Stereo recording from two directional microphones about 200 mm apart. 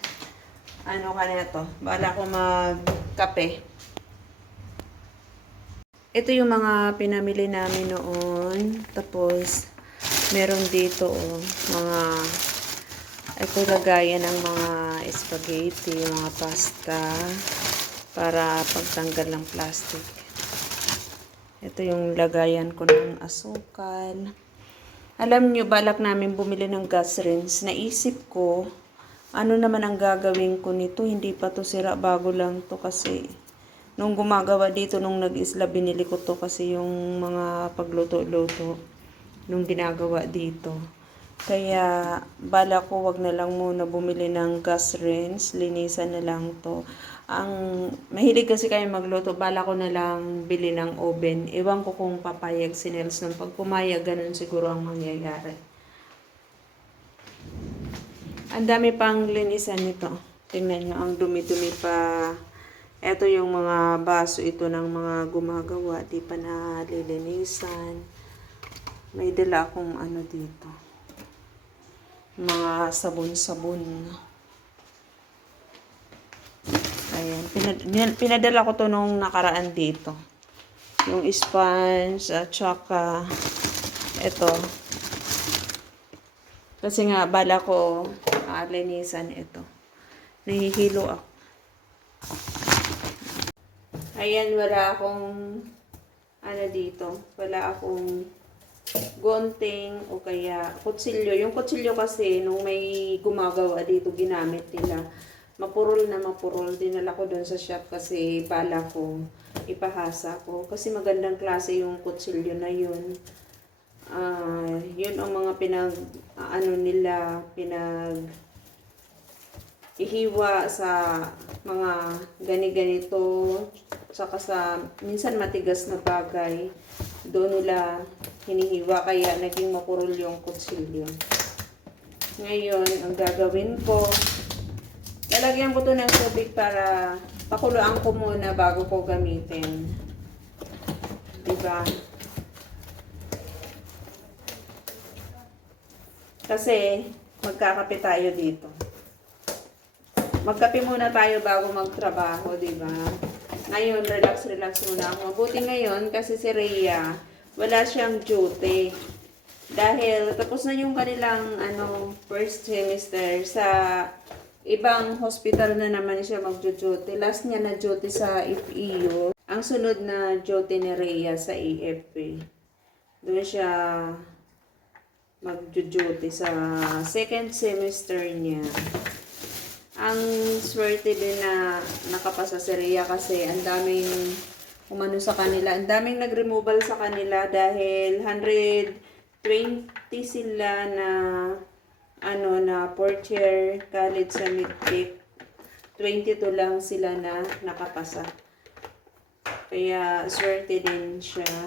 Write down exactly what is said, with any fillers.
Ano ka na ito? Bala ko magkape. Ito yung mga pinamili namin noon. Tapos, meron dito oh, mga, ito lagayan ng mga spaghetti, mga pasta, para pagtanggal ng plastic. Ito yung lagayan ko ng asukal. Alam nyo, balak namin bumili ng gas rinse. Naisip ko, ano naman ang gagawin ko nito? Hindi pa to sira, bago lang to kasi nung gumagawa dito, nung nag-isla, binili ko to kasi yung mga pagluto-luto nung ginagawa dito. Kaya, bala ko wag na lang muna bumili ng gas rinse. Linisan na lang to. Ang mahilig kasi kayo magluto, bala ko na lang bili ng oven. Ewan ko kung papayag si Nels nung pag pumayag, ganun siguro ang mangyayari. Ang dami pang linisan nito. Tingnan nyo, ang dumi-dumi pa. Ito yung mga baso ito ng mga gumagawa. Di pa nalilinisan. May dala akong ano dito. Mga sabon-sabon. Ayan. Pinad pinadala ko to nung nakaraan dito. Yung sponge at saka ito. Kasi nga bala ko uh, linisan ito. Nahihilo ako. Ayan, wala akong ano dito. Wala akong gunting o kaya kutsilyo. Yung kutsilyo kasi nung may gumagawa dito ginamit nila. Mapurol na mapurol. Dinala ko dun sa shop kasi bala ko ipahasa ko. Kasi magandang klase yung kutsilyo na yun. Uh, yun ang mga pinag uh, ano nila pinag ihiwa sa mga gani-ganito, saka sa minsan matigas na bagay, doon nila hinihiwa, kaya naging mapurol yung kutsilyo. Ngayon, ang gagawin ko, lalagyan ko to ng tubig para pakuluan ko muna bago ko gamitin. Diba? Kasi magkakape tayo dito. Magkape muna tayo bago magtrabaho, di ba? Ngayon, relax, relax muna ako. Mabuti ngayon kasi si Rhea, wala siyang duty. Dahil tapos na yung kanilang ano, first semester. Sa ibang hospital na naman siya mag-duty. Last niya na duty sa F E U. Ang sunod na duty ni Rhea sa A F P. Doon siya mag-duty sa second semester niya. Ang swerte din na nakapasa si Rhea kasi ang daming umano sa kanila. Ang daming nag-removal sa kanila dahil one hundred twenty sila na ano na fourth year college sa Midpeak. twenty-two lang sila na nakapasa. Kaya swerte din siya.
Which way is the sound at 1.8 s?
5° left (ahead or behind).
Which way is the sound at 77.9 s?
10° left (ahead or behind).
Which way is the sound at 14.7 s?
15° right (ahead or behind).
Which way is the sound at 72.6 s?
5° left (ahead or behind).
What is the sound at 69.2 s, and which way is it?
Speech, 10° left (ahead or behind).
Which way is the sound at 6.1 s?
Centre (ahead or behind).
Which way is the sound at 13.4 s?
5° right (ahead or behind).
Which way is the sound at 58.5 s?
5° left (ahead or behind).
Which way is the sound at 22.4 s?
Centre (ahead or behind).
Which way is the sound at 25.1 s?
5° left (ahead or behind).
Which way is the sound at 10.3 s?
5° right (ahead or behind).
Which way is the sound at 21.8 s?
Centre (ahead or behind).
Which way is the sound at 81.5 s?
5° right (ahead or behind).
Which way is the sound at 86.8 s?
20° left (ahead or behind).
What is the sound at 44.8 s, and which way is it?
Speech, 5° left (ahead or behind).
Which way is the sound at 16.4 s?
5° right (ahead or behind).